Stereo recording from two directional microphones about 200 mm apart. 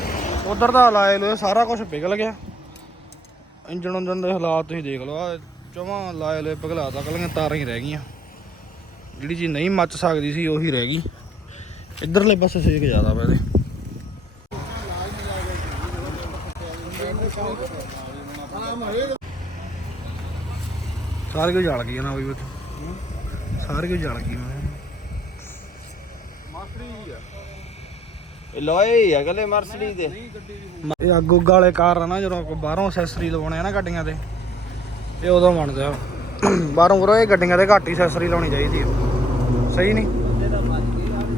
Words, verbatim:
ਉਧਰ ਦਾ ਲਾਏ ਲੋਏ ਸਾਰਾ ਕੁਝ ਪਿਘਲ ਗਿਆ। ਇੰਜਣ ਉਂਜਣ ਦੇ ਹਾਲਾਤ ਤੁਸੀਂ ਦੇਖ ਲਓ, ਆ ਜਮਾਂ ਲਾਏ ਲੋਏ ਪਿਘਲਾ ਤਾ, ਕੱਲੀਆਂ ਤਾਰਾਂ ਹੀ ਰਹਿ ਗਈਆਂ। ਜਿਹੜੀ ਚੀਜ਼ ਨਹੀਂ ਮੱਚ ਸਕਦੀ ਸੀ ਉਹੀ ਰਹਿ ਗਈ। ਇੱਧਰਲੇ ਪਾਸੇ ਸੇਕ ਜ਼ਿਆਦਾ ਪਏ। ਸਾਰੇ ਕੋਈ ਜਲ ਗਈ ਨਾ ਬਈ, ਸਾਰੇ ਕੋਈ ਜਲ ਗਈ। ਮੈਂ ਲੋਏ ਆ ਗਲੇ ਮਰਸਡੀ ਦੇ ਇਹ ਅੱਗ ਉੱਗ ਵਾਲੇ ਕਾਰਨ ਨਾ, ਜਦੋਂ ਬਾਹਰੋਂ ਅਸੈਸਰੀ ਲਵਾਉਣੇ ਆ ਨਾ ਗੱਡੀਆਂ ਤੇ, ਇਹ ਉਦੋਂ ਬਣਦੇ ਆ। ਬਾਹਰੋਂ ਬਰੋ ਇਹ ਗੱਡੀਆਂ ਤੇ ਘੱਟ ਹੀ ਅਸੈਸਰੀ ਲਾਉਣੀ ਚਾਹੀਦੀ ਹੈ, ਸਹੀ ਨਹੀਂ?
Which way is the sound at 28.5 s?
35° left (ahead or behind).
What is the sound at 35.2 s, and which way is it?
Speech, centre (ahead or behind).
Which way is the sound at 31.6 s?
5° right (ahead or behind).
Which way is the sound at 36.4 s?
15° left (ahead or behind).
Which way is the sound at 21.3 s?
10° left (ahead or behind).